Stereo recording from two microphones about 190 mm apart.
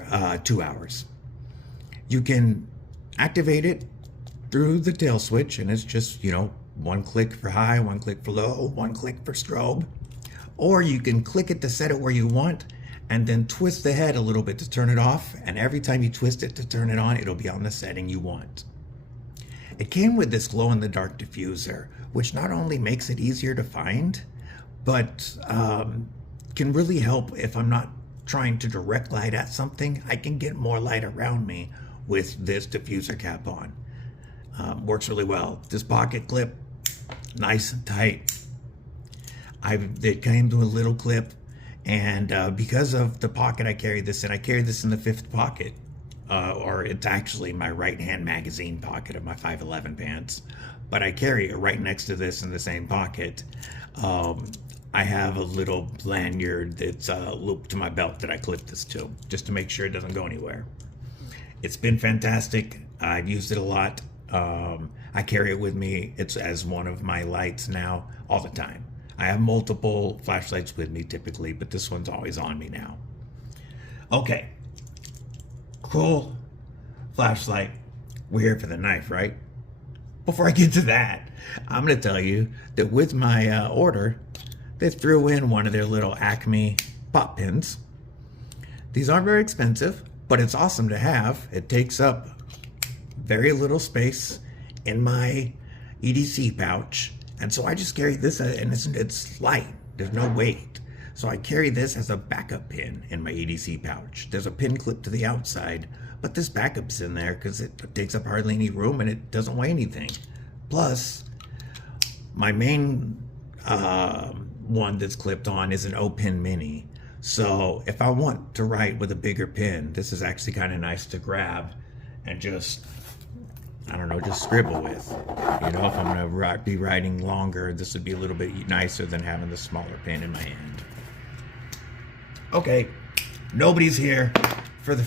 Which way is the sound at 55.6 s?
55° left (ahead or behind).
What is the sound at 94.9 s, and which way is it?
Speech, 80° left.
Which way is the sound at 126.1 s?
60° left (ahead or behind).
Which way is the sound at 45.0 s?
60° left (ahead or behind).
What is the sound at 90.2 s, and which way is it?
Speech, 60° left (ahead or behind).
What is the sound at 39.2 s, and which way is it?
Speech, 65° left (ahead or behind).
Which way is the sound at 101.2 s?
65° left (ahead or behind).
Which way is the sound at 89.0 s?
60° left (ahead or behind).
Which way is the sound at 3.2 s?
75° left (ahead or behind).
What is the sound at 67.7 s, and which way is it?
Speech, 55° left (ahead or behind).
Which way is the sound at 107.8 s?
55° left (ahead or behind).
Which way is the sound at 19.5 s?
65° left (ahead or behind).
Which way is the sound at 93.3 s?
60° left (ahead or behind).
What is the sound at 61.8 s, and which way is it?
Speech, 65° left (ahead or behind).